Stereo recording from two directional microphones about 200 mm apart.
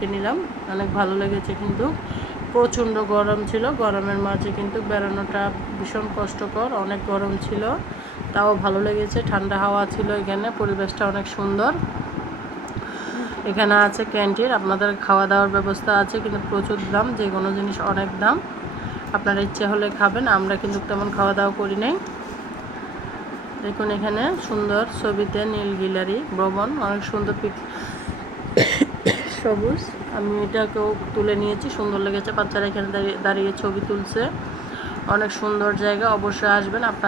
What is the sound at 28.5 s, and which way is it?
Cough, 25° right (ahead or behind).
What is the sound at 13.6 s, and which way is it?
Speech, 10° right (ahead or behind).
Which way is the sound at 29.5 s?
20° right (ahead or behind).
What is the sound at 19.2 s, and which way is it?
A woman's voice, 5° right (ahead or behind).